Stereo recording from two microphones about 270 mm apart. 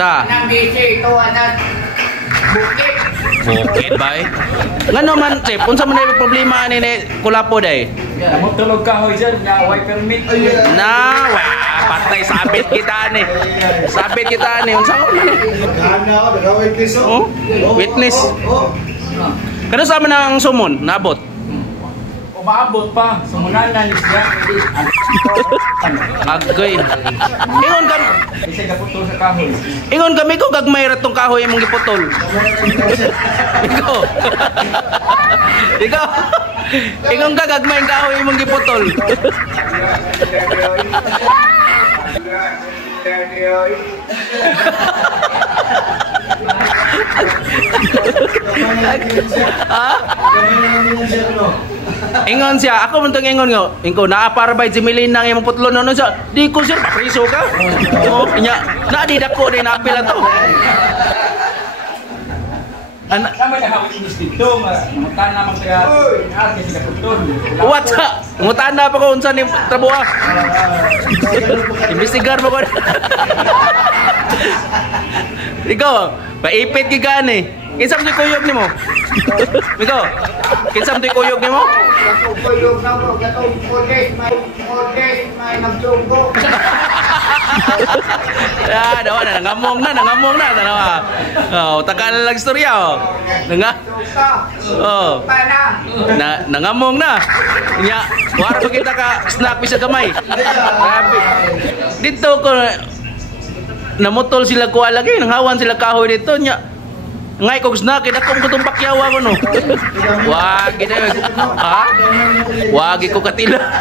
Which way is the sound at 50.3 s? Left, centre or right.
Centre.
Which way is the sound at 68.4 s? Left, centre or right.
Centre.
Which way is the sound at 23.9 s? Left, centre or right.
Centre.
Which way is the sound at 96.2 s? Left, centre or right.
Centre.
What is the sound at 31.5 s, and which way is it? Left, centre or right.
Speech, centre.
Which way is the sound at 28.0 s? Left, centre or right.
Centre.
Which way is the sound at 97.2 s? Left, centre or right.
Centre.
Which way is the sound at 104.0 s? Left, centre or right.
Centre.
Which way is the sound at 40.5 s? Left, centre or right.
Centre.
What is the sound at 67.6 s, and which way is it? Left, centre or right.
A man's voice, centre.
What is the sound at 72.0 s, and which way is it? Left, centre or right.
Speech, centre.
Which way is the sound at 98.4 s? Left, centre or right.
Centre.